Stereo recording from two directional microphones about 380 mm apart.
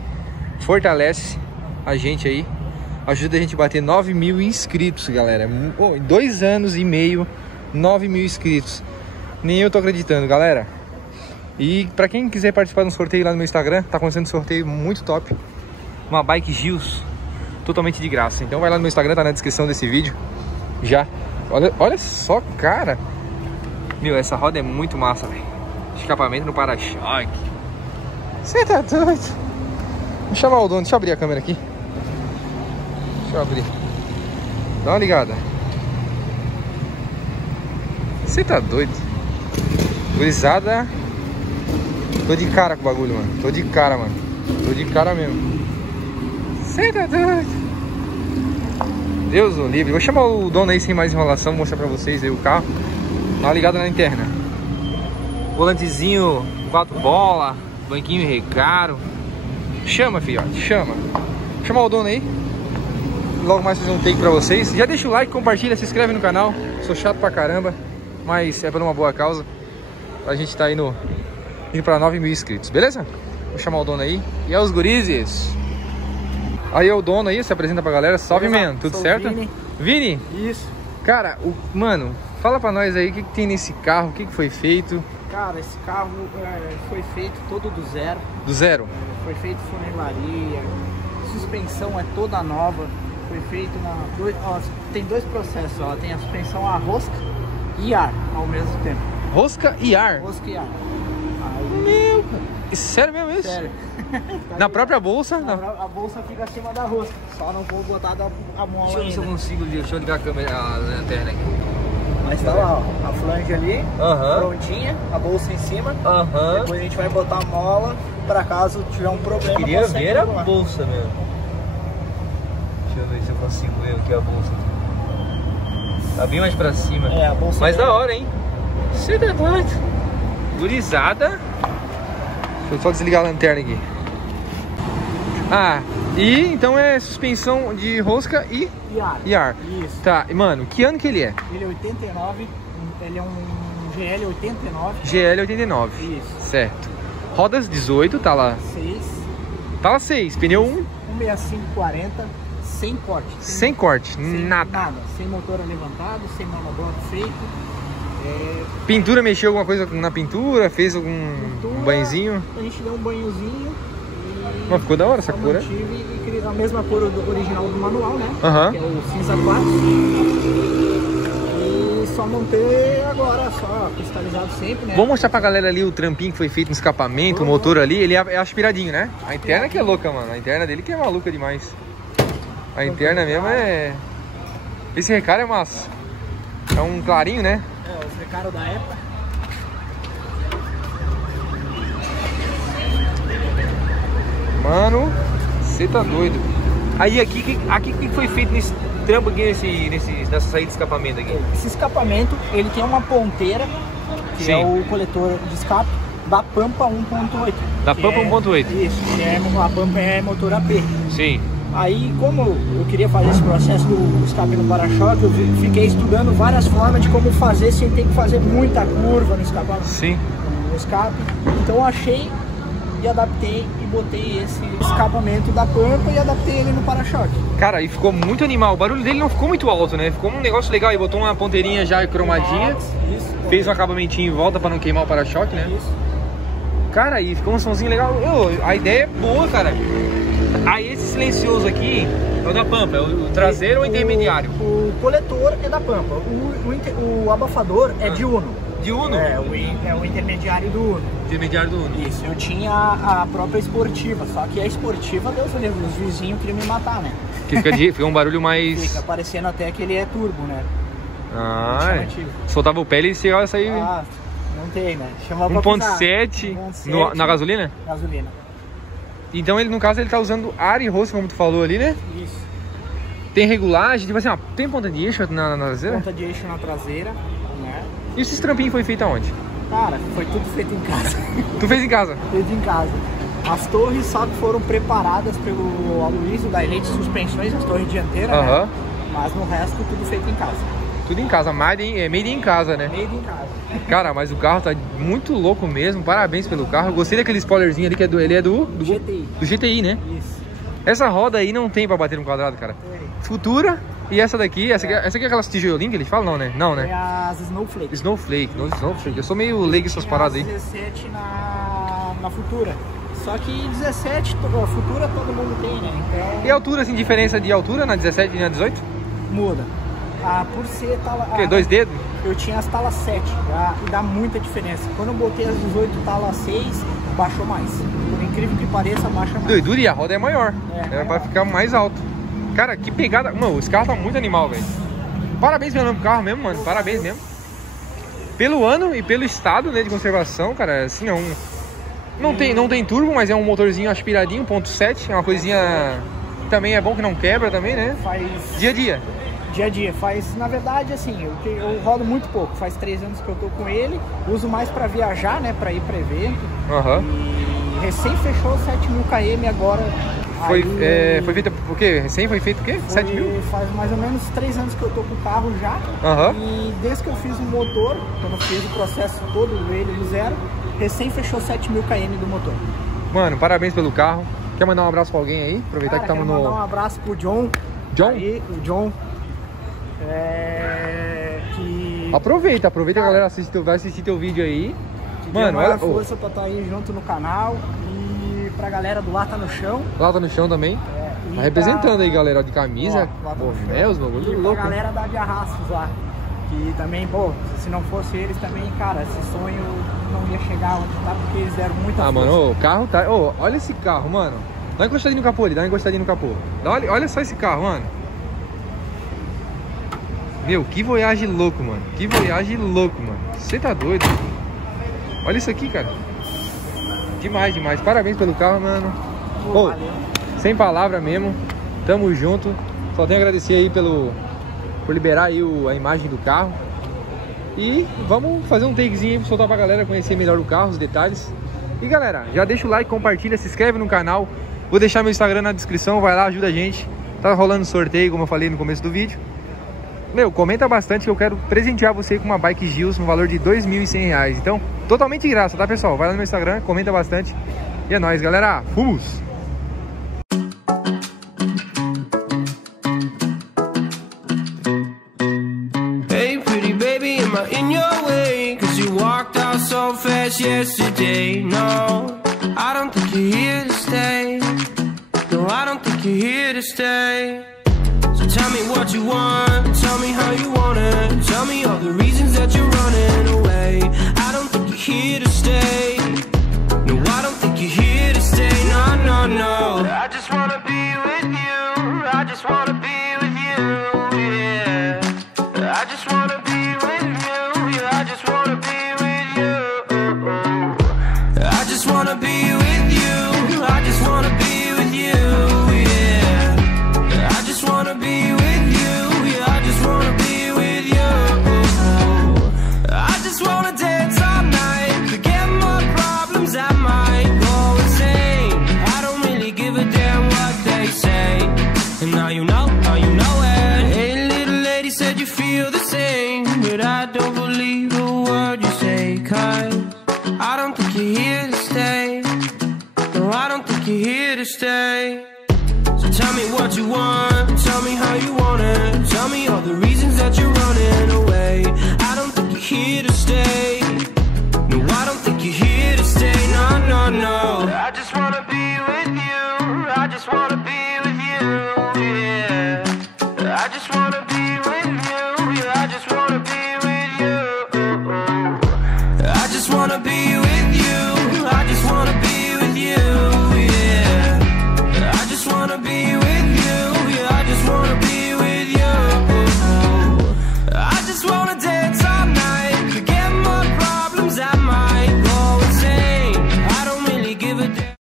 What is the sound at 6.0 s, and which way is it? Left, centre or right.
Speech, centre.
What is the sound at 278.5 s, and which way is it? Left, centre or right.
Speech, centre.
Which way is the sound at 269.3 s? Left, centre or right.
Centre.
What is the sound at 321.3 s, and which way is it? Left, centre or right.
Speech, centre.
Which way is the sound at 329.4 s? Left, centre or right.
Centre.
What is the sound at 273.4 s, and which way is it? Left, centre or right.
Speech, centre.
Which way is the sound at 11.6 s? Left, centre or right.
Centre.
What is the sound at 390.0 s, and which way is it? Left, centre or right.
Speech, centre.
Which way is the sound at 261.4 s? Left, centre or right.
Centre.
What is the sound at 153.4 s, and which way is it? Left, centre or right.
Speech, centre.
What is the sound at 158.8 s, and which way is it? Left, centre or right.
Speech, centre.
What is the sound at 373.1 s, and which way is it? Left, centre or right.
Speech, centre.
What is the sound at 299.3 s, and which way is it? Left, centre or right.
Speech, centre.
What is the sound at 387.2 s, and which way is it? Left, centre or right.
Speech, centre.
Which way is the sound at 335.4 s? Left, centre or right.
Centre.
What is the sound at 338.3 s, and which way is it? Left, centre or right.
Speech, centre.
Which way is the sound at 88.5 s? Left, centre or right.
Centre.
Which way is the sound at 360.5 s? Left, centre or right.
Centre.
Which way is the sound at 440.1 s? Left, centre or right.
Centre.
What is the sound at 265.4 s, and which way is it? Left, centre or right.
Speech, centre.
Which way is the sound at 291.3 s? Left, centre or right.
Centre.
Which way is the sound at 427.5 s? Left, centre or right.
Centre.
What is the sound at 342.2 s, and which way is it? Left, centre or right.
Speech, centre.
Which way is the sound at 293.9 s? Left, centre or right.
Centre.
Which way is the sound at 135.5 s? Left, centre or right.
Centre.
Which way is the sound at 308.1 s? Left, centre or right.
Centre.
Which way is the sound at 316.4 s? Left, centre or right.
Centre.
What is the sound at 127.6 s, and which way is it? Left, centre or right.
Speech, centre.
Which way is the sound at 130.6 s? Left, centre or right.
Centre.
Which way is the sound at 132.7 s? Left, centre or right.
Centre.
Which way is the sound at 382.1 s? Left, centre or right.
Centre.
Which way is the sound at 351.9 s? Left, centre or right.
Centre.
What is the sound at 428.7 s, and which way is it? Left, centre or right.
Speech, centre.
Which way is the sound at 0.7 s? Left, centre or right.
Centre.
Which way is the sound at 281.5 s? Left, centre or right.
Centre.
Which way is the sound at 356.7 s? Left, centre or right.
Centre.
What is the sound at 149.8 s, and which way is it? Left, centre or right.
Speech, centre.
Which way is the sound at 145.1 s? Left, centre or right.
Centre.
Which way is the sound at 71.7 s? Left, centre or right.
Centre.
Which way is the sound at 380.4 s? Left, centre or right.
Centre.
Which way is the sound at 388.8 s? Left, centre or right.
Centre.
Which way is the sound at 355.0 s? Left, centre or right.
Centre.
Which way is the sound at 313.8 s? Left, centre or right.
Centre.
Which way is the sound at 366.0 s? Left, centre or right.
Centre.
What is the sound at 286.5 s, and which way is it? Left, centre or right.
Speech, centre.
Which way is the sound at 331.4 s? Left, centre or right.
Centre.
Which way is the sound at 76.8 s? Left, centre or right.
Centre.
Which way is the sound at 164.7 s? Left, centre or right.
Centre.